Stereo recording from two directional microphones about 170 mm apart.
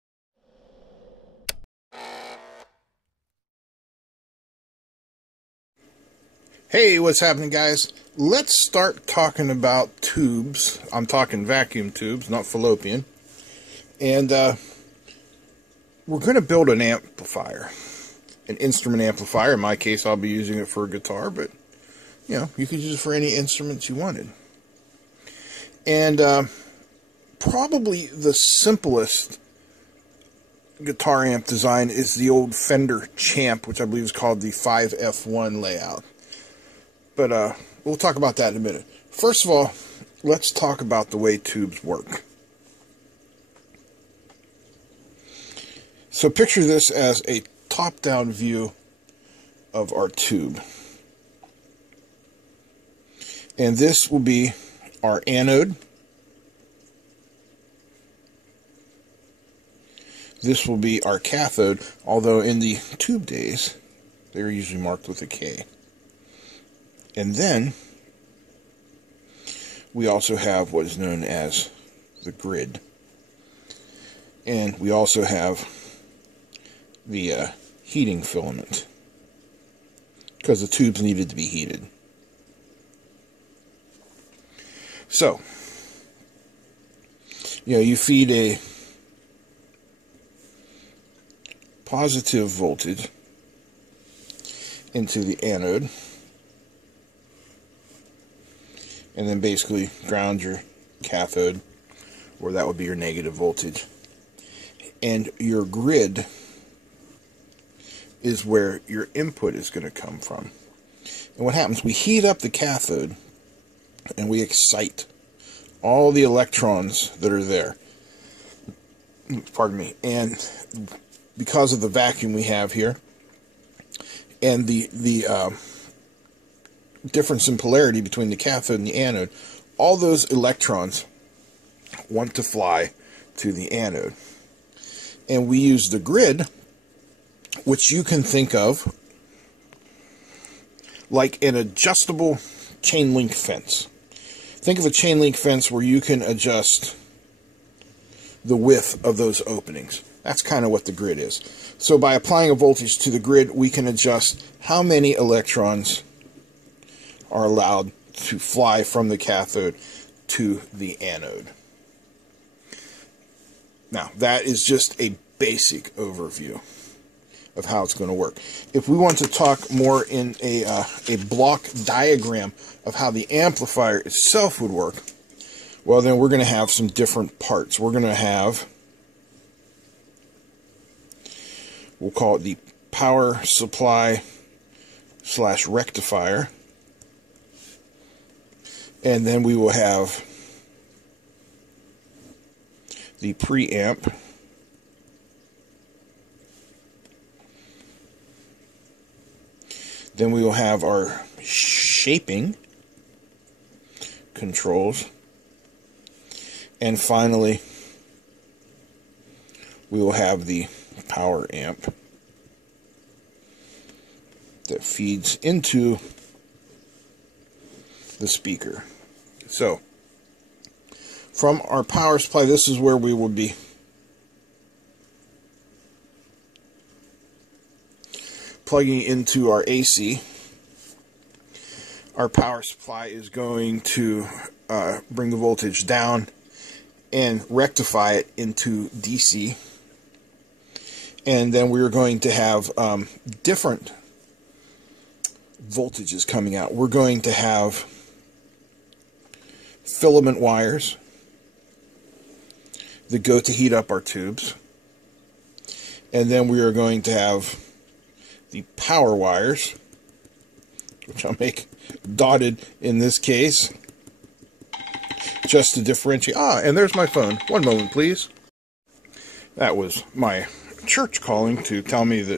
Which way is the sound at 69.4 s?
40° right (ahead or behind).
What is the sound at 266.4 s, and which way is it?
Speech, 20° right (ahead or behind).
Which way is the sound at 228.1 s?
25° right (ahead or behind).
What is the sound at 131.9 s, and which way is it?
Speech, 5° right (ahead or behind).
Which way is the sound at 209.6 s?
45° right (ahead or behind).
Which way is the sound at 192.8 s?
40° right (ahead or behind).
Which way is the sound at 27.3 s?
25° right (ahead or behind).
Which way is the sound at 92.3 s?
40° right (ahead or behind).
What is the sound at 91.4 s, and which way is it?
Chewing, 40° right (ahead or behind).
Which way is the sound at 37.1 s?
10° right (ahead or behind).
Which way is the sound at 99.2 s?
35° right (ahead or behind).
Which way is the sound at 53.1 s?
40° right (ahead or behind).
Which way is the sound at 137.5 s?
30° right (ahead or behind).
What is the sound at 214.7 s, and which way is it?
Speech, 35° right (ahead or behind).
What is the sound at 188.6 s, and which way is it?
Speech, 25° right (ahead or behind).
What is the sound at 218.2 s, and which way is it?
Speech, 30° right (ahead or behind).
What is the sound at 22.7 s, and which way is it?
Speech, 35° right (ahead or behind).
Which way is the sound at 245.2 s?
30° right (ahead or behind).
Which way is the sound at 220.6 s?
25° right (ahead or behind).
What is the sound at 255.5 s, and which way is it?
Speech, 35° right (ahead or behind).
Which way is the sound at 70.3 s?
40° right (ahead or behind).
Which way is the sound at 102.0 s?
10° right (ahead or behind).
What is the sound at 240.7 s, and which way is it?
Speech, 35° right (ahead or behind).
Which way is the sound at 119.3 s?
15° right (ahead or behind).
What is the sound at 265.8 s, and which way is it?
Speech, 45° right (ahead or behind).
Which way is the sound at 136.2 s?
30° right (ahead or behind).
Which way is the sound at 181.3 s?
40° right (ahead or behind).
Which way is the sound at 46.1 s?
40° right (ahead or behind).